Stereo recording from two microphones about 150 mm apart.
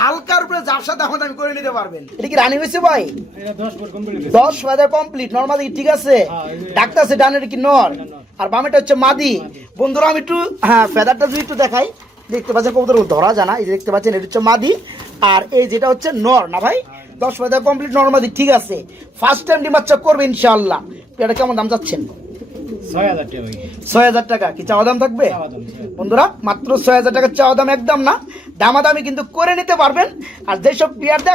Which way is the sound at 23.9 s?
10° right (ahead or behind).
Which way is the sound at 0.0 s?
25° left (ahead or behind).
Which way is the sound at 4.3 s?
5° right (ahead or behind).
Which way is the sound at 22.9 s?
55° right (ahead or behind).